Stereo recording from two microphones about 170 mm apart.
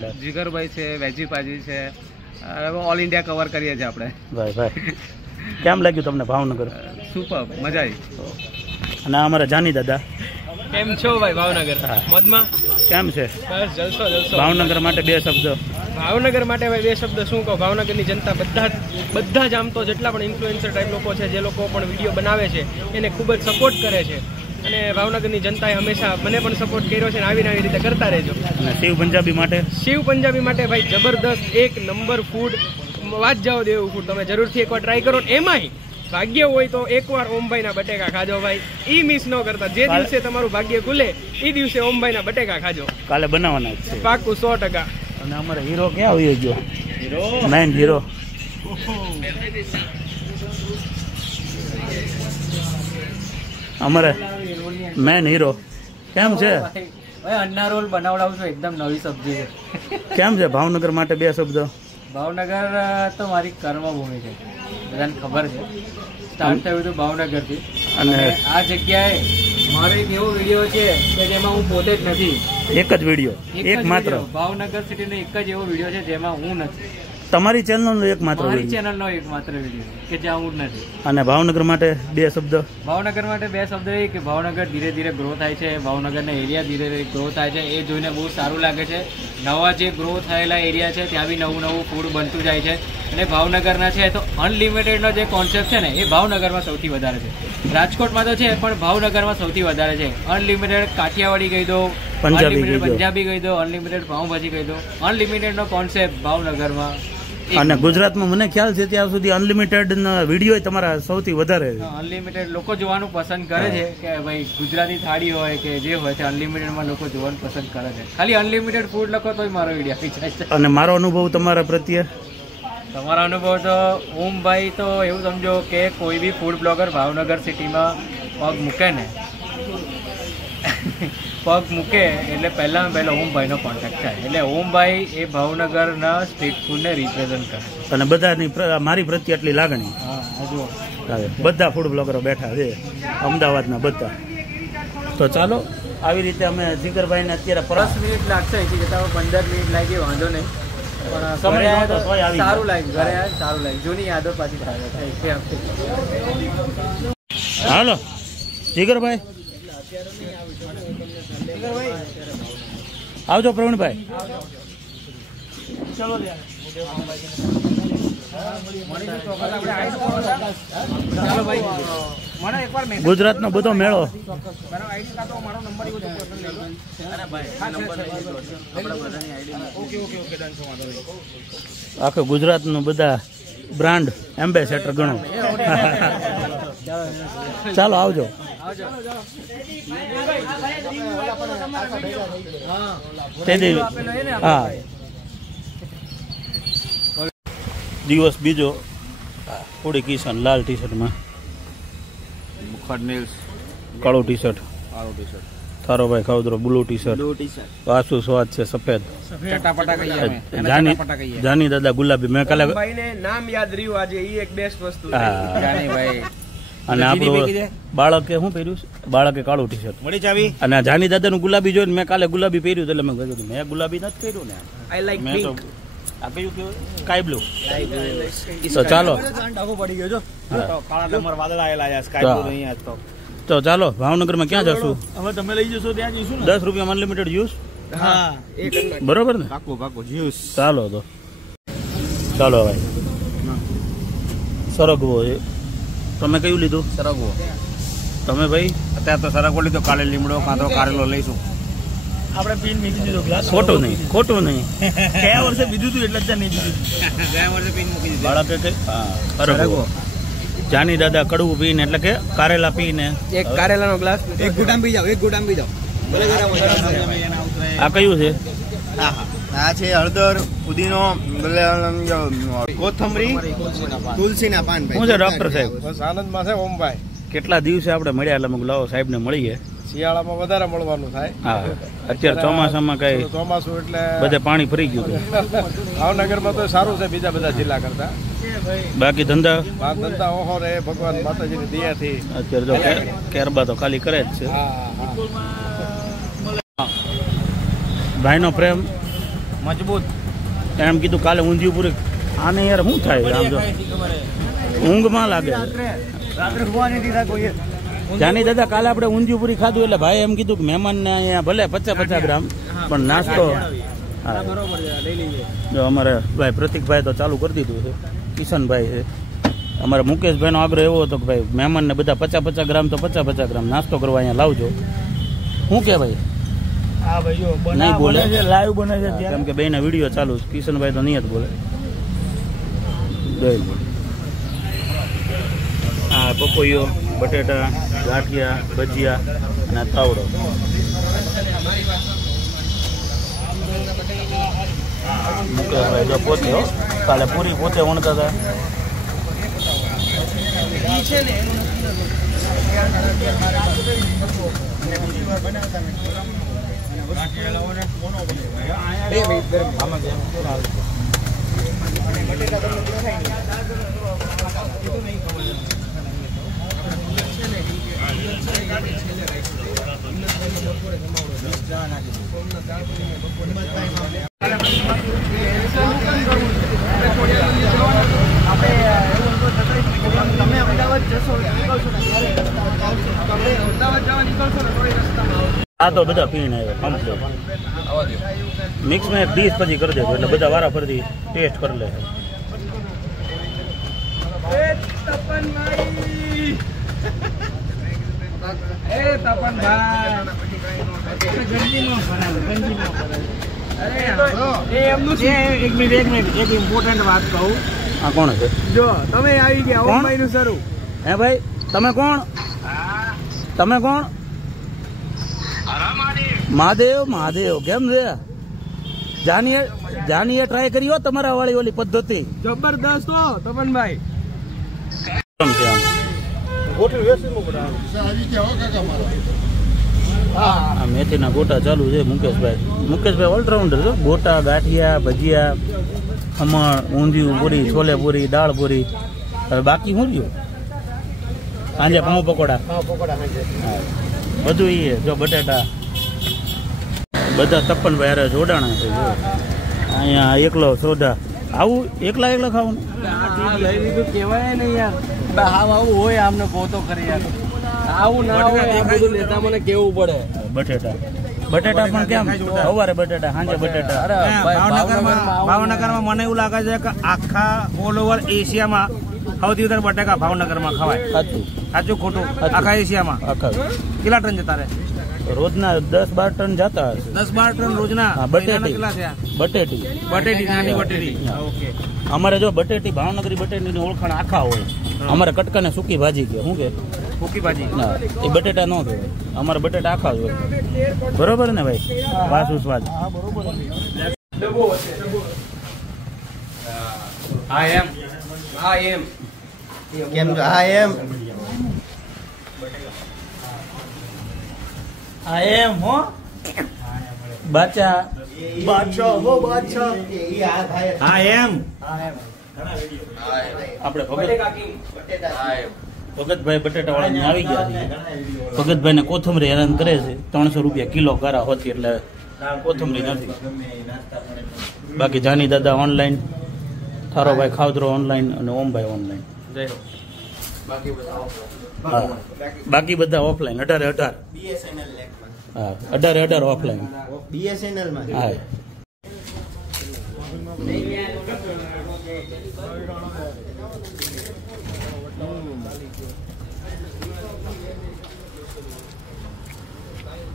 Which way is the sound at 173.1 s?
Centre (ahead or behind).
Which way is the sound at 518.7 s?
Centre (ahead or behind).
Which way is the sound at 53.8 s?
20° right (ahead or behind).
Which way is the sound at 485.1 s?
30° right (ahead or behind).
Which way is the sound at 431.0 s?
Centre (ahead or behind).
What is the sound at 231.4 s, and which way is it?
A man's voice, 50° left (ahead or behind).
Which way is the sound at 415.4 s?
25° right (ahead or behind).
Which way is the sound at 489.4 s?
5° right (ahead or behind).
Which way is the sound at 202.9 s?
10° right (ahead or behind).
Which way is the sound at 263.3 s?
Centre (ahead or behind).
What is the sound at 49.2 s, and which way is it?
Speech, 65° right (ahead or behind).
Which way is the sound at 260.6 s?
5° right (ahead or behind).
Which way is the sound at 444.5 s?
5° right (ahead or behind).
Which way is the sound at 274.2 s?
90° right.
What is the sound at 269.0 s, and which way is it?
Speech, 15° right (ahead or behind).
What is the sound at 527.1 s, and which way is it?
A man's voice, 10° right (ahead or behind).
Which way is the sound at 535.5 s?
30° right (ahead or behind).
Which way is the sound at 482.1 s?
5° left (ahead or behind).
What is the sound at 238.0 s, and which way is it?
Speech, 90° left.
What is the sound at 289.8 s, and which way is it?
A man's voice, 10° right (ahead or behind).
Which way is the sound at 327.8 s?
25° right (ahead or behind).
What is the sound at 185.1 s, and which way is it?
Speech, 25° right (ahead or behind).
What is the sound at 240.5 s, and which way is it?
Speech, 15° left (ahead or behind).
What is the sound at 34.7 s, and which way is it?
Speech, 15° right (ahead or behind).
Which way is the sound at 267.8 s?
Centre (ahead or behind).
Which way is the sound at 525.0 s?
5° right (ahead or behind).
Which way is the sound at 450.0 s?
35° left (ahead or behind).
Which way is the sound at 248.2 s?
10° right (ahead or behind).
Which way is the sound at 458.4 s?
50° right (ahead or behind).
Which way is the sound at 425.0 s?
70° right (ahead or behind).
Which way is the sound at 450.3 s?
15° left (ahead or behind).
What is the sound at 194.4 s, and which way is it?
A man's voice, 5° right (ahead or behind).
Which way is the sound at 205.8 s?
5° left (ahead or behind).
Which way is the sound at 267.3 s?
20° right (ahead or behind).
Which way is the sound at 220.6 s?
5° left (ahead or behind).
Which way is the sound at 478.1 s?
20° right (ahead or behind).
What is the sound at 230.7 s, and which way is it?
Speech, 60° right (ahead or behind).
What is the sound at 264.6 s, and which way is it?
A man's voice, 90° right.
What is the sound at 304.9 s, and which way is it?
Speech, 5° left (ahead or behind).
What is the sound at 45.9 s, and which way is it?
Speech, 40° right (ahead or behind).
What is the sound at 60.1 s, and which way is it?
A man's voice, 20° right (ahead or behind).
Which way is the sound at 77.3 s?
15° right (ahead or behind).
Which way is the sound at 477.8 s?
10° right (ahead or behind).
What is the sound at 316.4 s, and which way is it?
Speech, 10° right (ahead or behind).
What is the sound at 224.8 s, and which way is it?
Speech, 90° right.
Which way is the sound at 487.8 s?
35° right (ahead or behind).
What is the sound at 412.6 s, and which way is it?
Vehicle, 20° right (ahead or behind).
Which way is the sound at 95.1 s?
25° right (ahead or behind).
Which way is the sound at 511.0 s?
90° right.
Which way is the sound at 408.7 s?
20° left (ahead or behind).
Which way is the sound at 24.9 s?
5° right (ahead or behind).